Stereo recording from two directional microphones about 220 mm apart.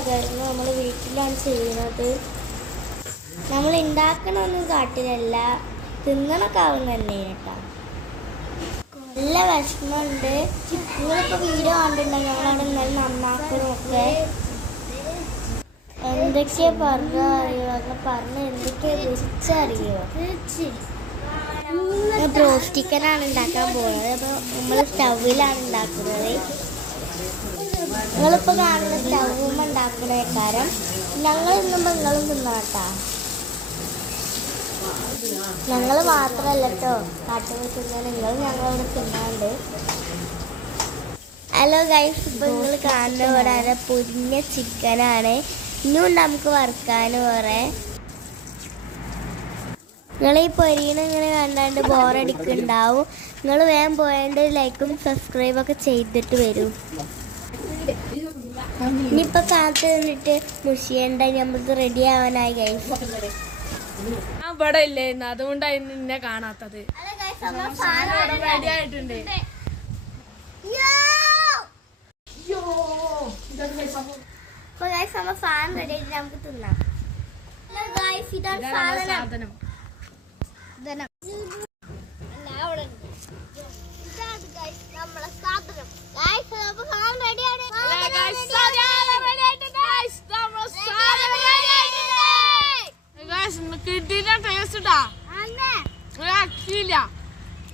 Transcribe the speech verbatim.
ആയിരുന്നു നമ്മൾ വീട്ടിലാണ് ചെയ്യുന്നത്. നമ്മൾ ഉണ്ടാക്കണമൊന്നും കാട്ടിലല്ല, തിന്നണൊക്കെ ആവും തന്നെ കേട്ടോ. നല്ല വിഷമമുണ്ട്. നിങ്ങളിപ്പോൾ വീഡിയോ കണ്ടിട്ടുണ്ടെങ്കിൽ ഞങ്ങളവിടെ നല്ല നന്നാക്കണമൊക്കെ എന്തൊക്കെയാ പറഞ്ഞാൽ അറിയോ, അങ്ങനെ പറഞ്ഞ് എന്തൊക്കെയാ രുചിച്ചറിയോ. ബ്രോസ്റ്റ് ചിക്കനാണ് ഉണ്ടാക്കാൻ പോകുന്നത്. അപ്പോൾ നമ്മൾ സ്റ്റൗവിലാണ് ഉണ്ടാക്കുന്നത്. നിങ്ങളിപ്പോൾ കാണുന്ന സ്റ്റൗവും ഉണ്ടാക്കുന്ന കാരം ഞങ്ങൾ ഇന്നുമ്പോൾ നിങ്ങളും തിന്നാട്ടാ. ഞങ്ങൾ മാത്രമല്ല കേട്ടോ കാട്ടുപോയി തിന്നാൻ, നിങ്ങൾ ഞങ്ങളിവിടെ തിന്നാണ്ട്. ഹലോ ഗൈസ്, ഇപ്പോൾ നിങ്ങൾ കാണുന്ന ഇവിടെ പൊരിഞ്ഞ ചിക്കനാണ്. ഇനിയും നമുക്ക് വറുക്കാൻ കുറേ. നിങ്ങൾ ഈ പൊരിയണ ഇങ്ങനെ കണ്ടാണ്ട് ബോറടിക്കുന്നുണ്ടാവും. നിങ്ങൾ വേഗം പോയാണ്ട് ലൈക്കും സബ്സ്ക്രൈബൊക്കെ ചെയ്തിട്ട് വരും. ഇനിയിപ്പോൾ കാത്തു നിന്നിട്ട് മുഷിയണ്ട, നമുക്ക് റെഡി ആവാനായി ഗൈസ്. ഇവിടെ ഇല്ലായിരുന്നു, അതുകൊണ്ടായിരുന്നു എന്നെ കാണാത്തത്. റെഡി ആയിട്ടുണ്ട്. അപ്പോൾ ഗൈസ് നമ്മൾ ഫാൻ റെഡി ആയിട്ട് നമുക്ക് തിന്നാം. ഇതാണ് സാധനം. നമ്മളെ സാധനം കിട്ടിയ ടേസ്റ്റ്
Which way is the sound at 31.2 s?
20° right (ahead or behind).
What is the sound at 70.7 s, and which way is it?
Goat, 10° right (ahead or behind).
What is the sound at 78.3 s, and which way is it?
A woman's voice, 5° right (ahead or behind).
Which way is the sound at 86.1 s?
25° left (ahead or behind).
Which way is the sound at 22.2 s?
40° right (ahead or behind).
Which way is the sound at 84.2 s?
Centre (ahead or behind).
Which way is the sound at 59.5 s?
45° right (ahead or behind).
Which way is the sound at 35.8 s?
15° right (ahead or behind).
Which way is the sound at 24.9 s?
30° right (ahead or behind).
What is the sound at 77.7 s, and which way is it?
Child singing, 5° right (ahead or behind).